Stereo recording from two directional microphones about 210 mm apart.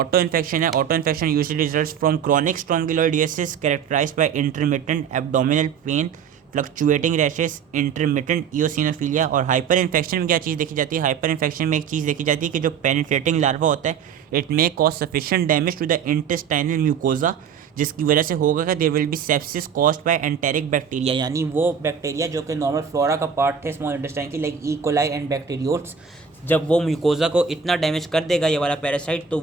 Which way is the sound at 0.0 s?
45° right (ahead or behind).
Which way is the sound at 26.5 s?
5° left (ahead or behind).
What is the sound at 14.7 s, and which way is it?
Speech, 45° right (ahead or behind).